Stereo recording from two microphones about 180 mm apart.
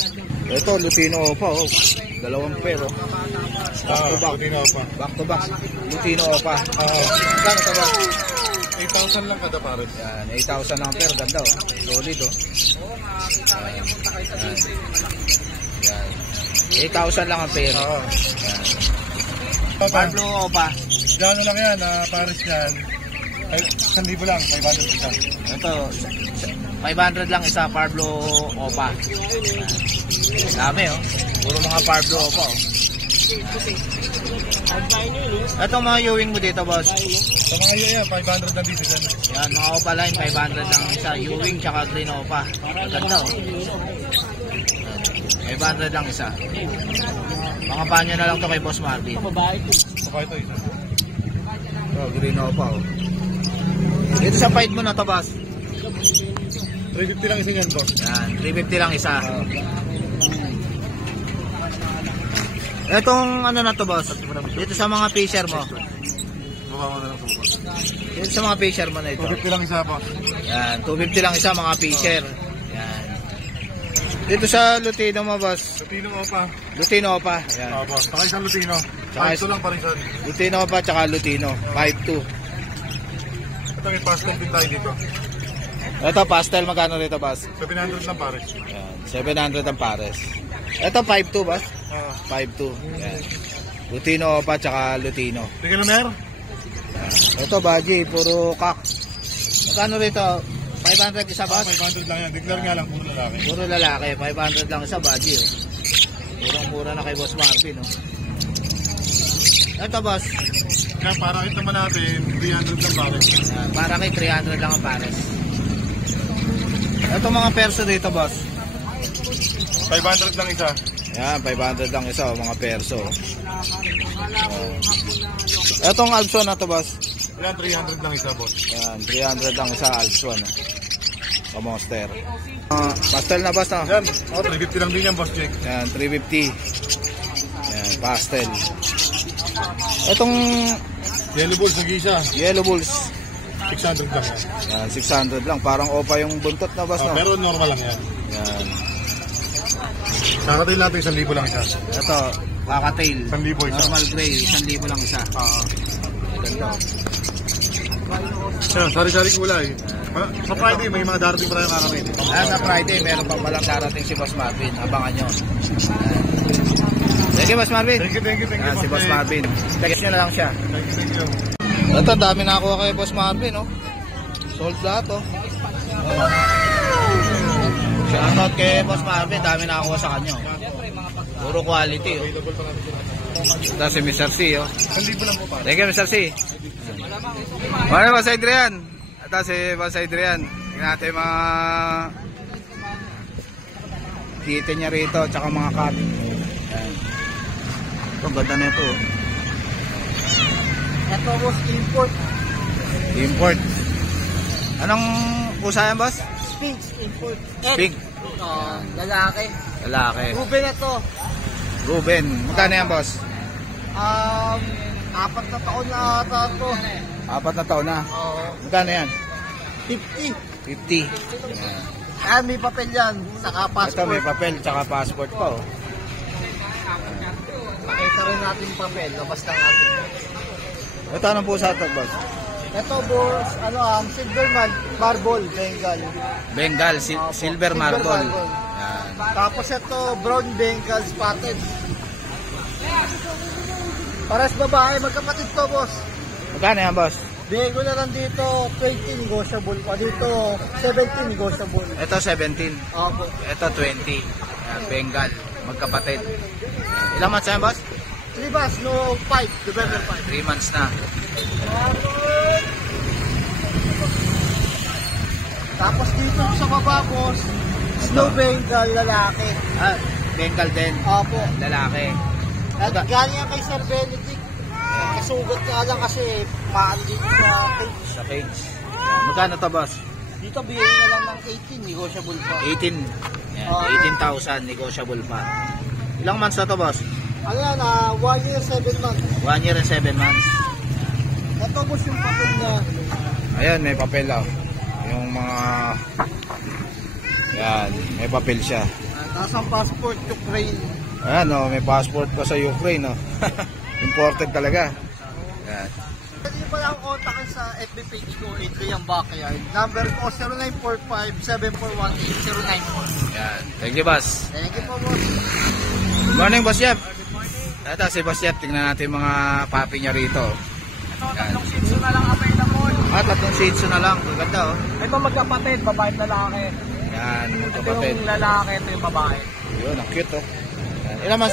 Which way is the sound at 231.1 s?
5° right (ahead or behind).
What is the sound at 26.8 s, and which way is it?
Speech, centre (ahead or behind).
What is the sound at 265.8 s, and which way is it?
Vehicle, 15° right (ahead or behind).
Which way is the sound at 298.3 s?
Centre (ahead or behind).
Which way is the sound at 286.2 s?
Centre (ahead or behind).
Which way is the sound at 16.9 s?
5° left (ahead or behind).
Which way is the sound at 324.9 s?
15° right (ahead or behind).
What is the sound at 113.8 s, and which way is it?
Speech, centre (ahead or behind).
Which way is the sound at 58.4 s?
5° right (ahead or behind).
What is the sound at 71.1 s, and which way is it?
Speech, centre (ahead or behind).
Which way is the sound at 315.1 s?
55° right (ahead or behind).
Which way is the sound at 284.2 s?
Centre (ahead or behind).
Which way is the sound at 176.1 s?
Centre (ahead or behind).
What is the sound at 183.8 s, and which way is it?
Speech, 10° right (ahead or behind).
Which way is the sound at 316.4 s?
Centre (ahead or behind).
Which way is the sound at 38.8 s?
55° right (ahead or behind).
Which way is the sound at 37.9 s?
35° right (ahead or behind).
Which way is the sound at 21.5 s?
55° right (ahead or behind).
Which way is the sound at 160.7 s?
5° left (ahead or behind).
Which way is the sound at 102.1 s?
45° right (ahead or behind).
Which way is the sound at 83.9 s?
40° right (ahead or behind).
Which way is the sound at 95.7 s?
25° right (ahead or behind).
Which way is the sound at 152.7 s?
Centre (ahead or behind).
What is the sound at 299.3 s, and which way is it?
Speech, 15° left (ahead or behind).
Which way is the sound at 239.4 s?
15° right (ahead or behind).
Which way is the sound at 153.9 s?
60° right (ahead or behind).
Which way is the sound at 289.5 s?
5° left (ahead or behind).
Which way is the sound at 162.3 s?
5° right (ahead or behind).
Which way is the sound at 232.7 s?
10° right (ahead or behind).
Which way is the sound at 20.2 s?
Centre (ahead or behind).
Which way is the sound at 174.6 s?
Centre (ahead or behind).